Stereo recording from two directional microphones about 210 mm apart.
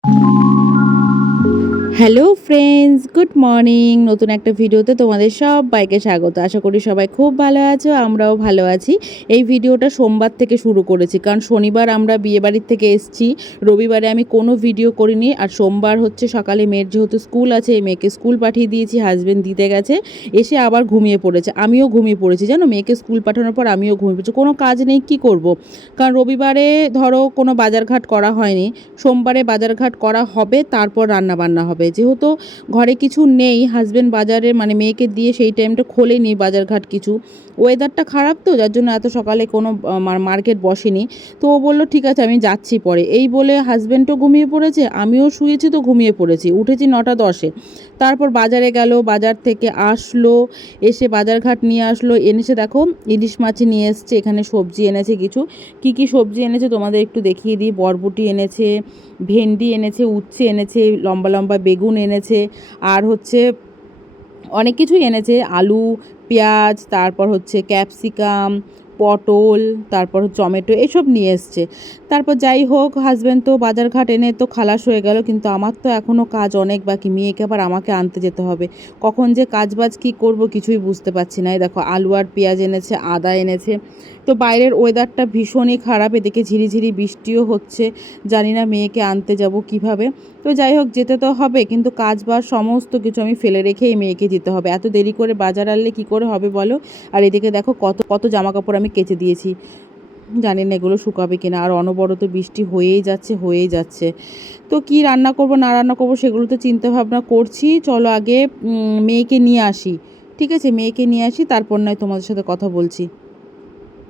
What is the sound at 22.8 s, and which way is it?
Speech, 15° right (ahead or behind).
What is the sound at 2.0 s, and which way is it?
Speech, 20° right (ahead or behind).